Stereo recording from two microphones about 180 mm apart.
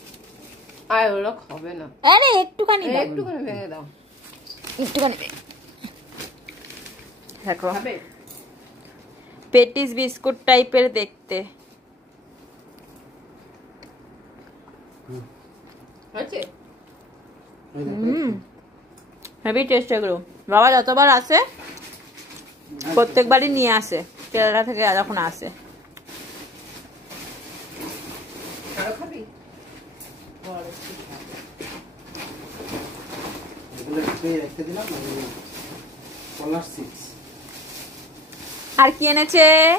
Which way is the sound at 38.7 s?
15° right (ahead or behind).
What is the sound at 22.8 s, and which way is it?
A woman's voice, 15° right (ahead or behind).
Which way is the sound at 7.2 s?
15° right (ahead or behind).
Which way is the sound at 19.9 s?
15° right (ahead or behind).